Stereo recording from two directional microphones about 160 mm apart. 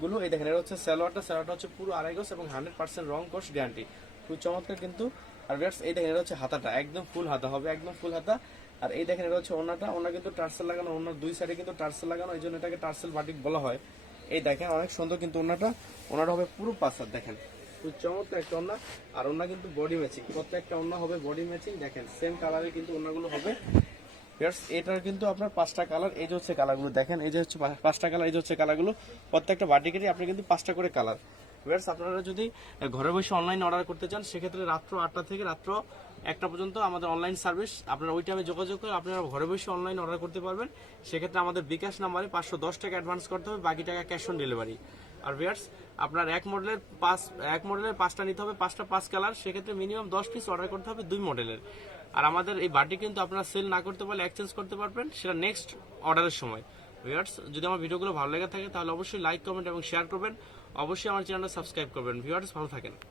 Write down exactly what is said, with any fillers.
গুলো এই দেখেন, এটা হচ্ছে সালোয়ারটা, সালোয়ারটা হচ্ছে পুরো আড়াই গজ এবং হান্ড্রেড পার্সেন্ট রং কোর্স গ্যারান্টি, খুব চমৎকার কিন্তু। আর এই দেখেন, এটা হচ্ছে হাতাটা একদম ফুল হাতা হবে, একদম ফুল হাতা। আর এই দেখেন, এটা হচ্ছে ওনাটা, ওনা কিন্তু টার্সেল লাগানো, ওনার দুই সাইডে কিন্তু টার্সেল লাগানো, এই জন্য এটাকে টার্সেল বাটিক বলা হয়। এই দেখেন অনেক সুন্দর কিন্তু ওনাটা, ওনাটা হবে পুরো পাঁচ হাত, দেখেন খুব চমৎকার একটা ওনা। আর ওনা কিন্তু বডি ম্যাচিং, প্রত্যেকটা ওনা হবে বডি ম্যাচিং, দেখেন সেম কালারে কিন্তু ওনাগুলো হবে। এটার কিন্তু আপনার পাঁচটা কালার, এই যে হচ্ছে কালারগুলো দেখেন, এই যে হচ্ছে পাঁচটা কালার, এই যে হচ্ছে কালারগুলো, প্রত্যেকটা বাটিকেরই আপনি কিন্তু পাঁচটা করে কালার। ভিউয়ার্স আপনারা যদি ঘরে বসে অনলাইন অর্ডার করতে চান, সেক্ষেত্রে রাত্র আটটা থেকে রাত্র একটা পর্যন্ত আমাদের অনলাইন সার্ভিস, আপনারা ওই টাইমে যোগাযোগ করে আপনারা ঘরে বসে অনলাইন অর্ডার করতে পারবেন। সেক্ষেত্রে আমাদের বিকাশ নাম্বারে পাঁচশো দশ টাকা অ্যাডভান্স করতে হবে, বাকি টাকা cash on delivery. R viewers আপনার এক মডেলের পাঁচ এক মডেলের পাঁচটা নিতে হবে, পাঁচটা পাঁচ কালার, সেক্ষেত্রে মিনিমাম দশ পিস অর্ডার করতে হবে দুই মডেলের। আর আমাদের এই বাটি কিন্তু আপনারা সেল না করতে পারলে এক্সচেঞ্জ করতে পারবেন, সেটা নেক্সট অর্ডারের সময়। ভিউয়ার্স যদি আমার ভিডিওগুলো ভালো লেগে থাকে তাহলে অবশ্যই লাইক, কমেন্ট এবং শেয়ার করবেন, অবশ্যই আমার চ্যানেলটা সাবস্ক্রাইব করবেন। ভিউয়ার্স ভালো থাকেন।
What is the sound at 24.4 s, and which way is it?
Speech, centre (ahead or behind).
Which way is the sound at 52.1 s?
Centre (ahead or behind).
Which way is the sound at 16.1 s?
5° left (ahead or behind).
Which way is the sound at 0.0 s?
10° left (ahead or behind).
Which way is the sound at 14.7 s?
25° right (ahead or behind).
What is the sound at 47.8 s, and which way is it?
Speech, 25° right (ahead or behind).